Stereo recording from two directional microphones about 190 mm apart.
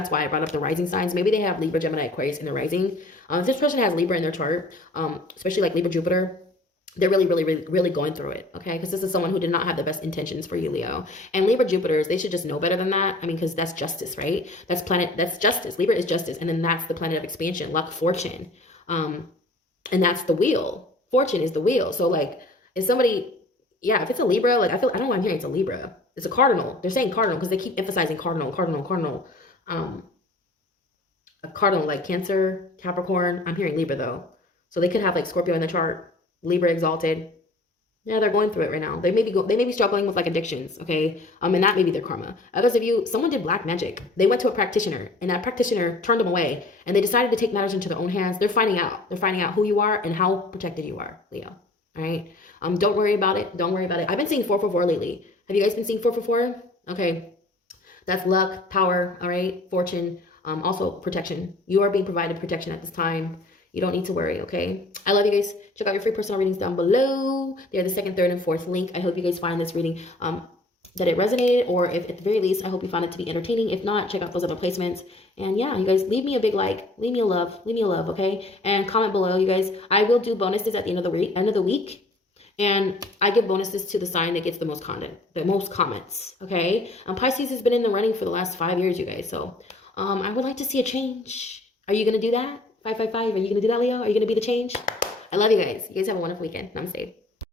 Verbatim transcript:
That's why I brought up the rising signs. Maybe they have Libra, Gemini, Aquarius in their rising. Um, if this person has Libra in their chart, um, especially like Libra, Jupiter, they're really, really, really, really going through it, okay? Because this is someone who did not have the best intentions for you, Leo. And Libra Jupiters, they should just know better than that. I mean, because that's justice, right? That's planet, that's justice. Libra is justice. And then that's the planet of expansion, luck, fortune. Um, and that's the wheel. Fortune is the wheel. So, like, if somebody, yeah, if it's a Libra, like, I feel, I don't know why I'm hearing it's a Libra. It's a cardinal. They're saying cardinal because they keep emphasizing cardinal, cardinal, cardinal. Um, a cardinal, like Cancer, Capricorn. I'm hearing Libra, though. So they could have, like, Scorpio in the chart. Libra exalted. Yeah, they're going through it right now. They may be go they may be struggling with like addictions, okay? Um, and that may be their karma. Others of you, someone did black magic. They went to a practitioner, and that practitioner turned them away, and they decided to take matters into their own hands. They're finding out. They're finding out who you are and how protected you are, Leo. All right. Um, don't worry about it. Don't worry about it. I've been seeing four four four lately. Have you guys been seeing four four four? Okay. That's luck, power, all right, fortune, um, also protection. You are being provided protection at this time. You don't need to worry, okay? I love you guys. Check out your free personal readings down below. They're the second, third, and fourth link. I hope you guys find this reading um, that it resonated, or if at the very least, I hope you found it to be entertaining. If not, check out those other placements. And yeah, you guys, leave me a big like. Leave me a love. Leave me a love, okay? And comment below, you guys. I will do bonuses at the end of the week. End of the week. And I give bonuses to the sign that gets the most content, the most comments, okay? Um, Pisces has been in the running for the last five years, you guys. So um, I would like to see a change. Are you going to do that? five five five. Are you going to do that, Leo? Are you going to be the change? I love you guys. You guys have a wonderful weekend. Namaste.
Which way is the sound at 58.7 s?
45° left (ahead or behind).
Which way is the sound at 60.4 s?
50° left (ahead or behind).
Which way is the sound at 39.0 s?
45° left (ahead or behind).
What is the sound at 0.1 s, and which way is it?
Speech, 45° left (ahead or behind).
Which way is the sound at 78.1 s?
30° left (ahead or behind).